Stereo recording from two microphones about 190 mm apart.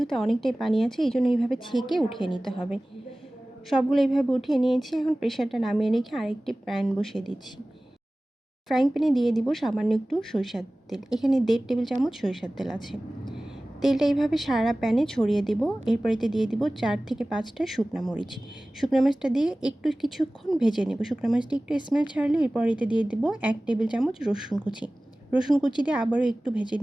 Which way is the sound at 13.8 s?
Centre (ahead or behind).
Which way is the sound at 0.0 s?
Centre (ahead or behind).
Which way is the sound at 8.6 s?
Centre (ahead or behind).